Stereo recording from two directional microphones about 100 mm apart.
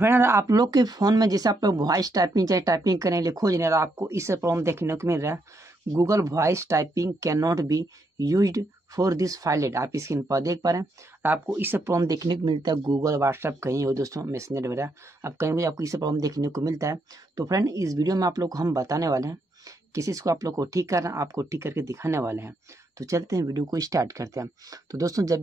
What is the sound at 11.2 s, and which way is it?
Speech, 20° right (ahead or behind).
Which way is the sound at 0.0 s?
25° right (ahead or behind).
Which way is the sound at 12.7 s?
40° right (ahead or behind).